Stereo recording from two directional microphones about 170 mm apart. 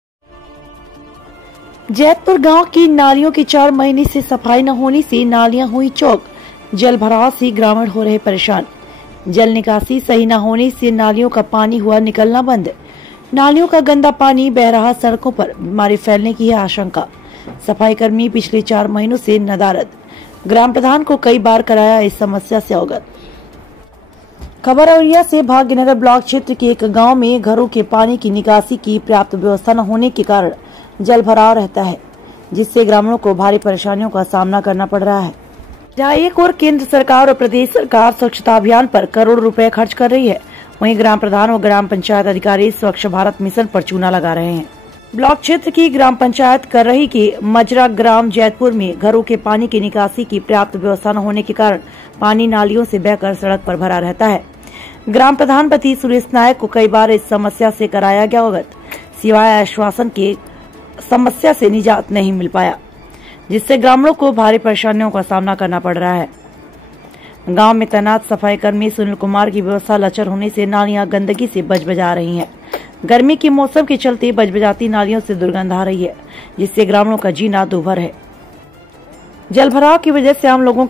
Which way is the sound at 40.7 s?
15° left (ahead or behind).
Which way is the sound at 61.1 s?
10° left (ahead or behind).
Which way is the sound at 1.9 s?
20° left (ahead or behind).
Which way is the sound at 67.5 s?
5° left (ahead or behind).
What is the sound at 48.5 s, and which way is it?
Speech, centre (ahead or behind).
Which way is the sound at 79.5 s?
10° left (ahead or behind).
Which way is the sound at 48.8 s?
10° left (ahead or behind).